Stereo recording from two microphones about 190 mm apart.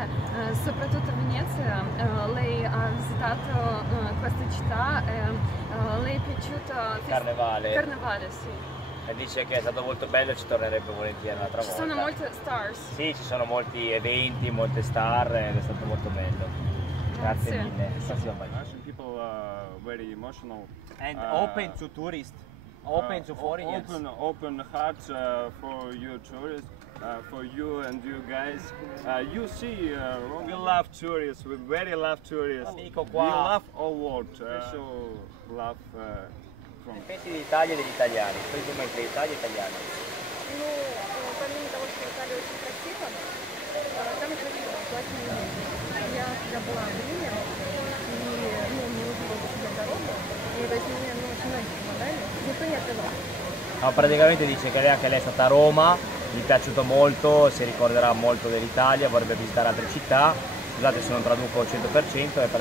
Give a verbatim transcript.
Soprattutto Venezia, uh, lei ha visitato uh, questa città e uh, le è piaciuto Carnevale. Carnevale, sì. E dice che è stato molto bello e ci tornerebbe volentieri un'altra volta. Ci sono molte stars. Sì, ci sono molti eventi, molte star ed è stato molto bello. Grazie, Grazie mille. Russian people are very emotional and uh, open to tourists, open uh, to foreigners. Open, open hearts uh, for you tourists. Uh, for you and you guys, uh, you see, uh, we love tourists, we very love tourists, we love all world, uh, so love uh, from... Pensi d'Italia e degli italiani, что думаете про Италию и итальян? Ну, помимо того, что Италия очень красива, там красиво, классные люди. Я всегда была в Риме, и ну, не увидела себе дорогу, и то есть мне ну, очень многие помогали, никто не открывал. No, praticamente dice che anche lei è stata a Roma, gli è piaciuto molto, si ricorderà molto dell'Italia, vorrebbe visitare altre città. Scusate se non traduco al cento per cento,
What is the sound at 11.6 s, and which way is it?
Speech, centre (ahead or behind).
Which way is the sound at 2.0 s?
5° left (ahead or behind).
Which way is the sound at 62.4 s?
15° left (ahead or behind).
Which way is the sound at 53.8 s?
15° left (ahead or behind).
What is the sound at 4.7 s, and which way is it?
Speech, 5° left (ahead or behind).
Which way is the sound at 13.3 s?
20° left (ahead or behind).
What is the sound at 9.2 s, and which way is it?
Speech, 20° left (ahead or behind).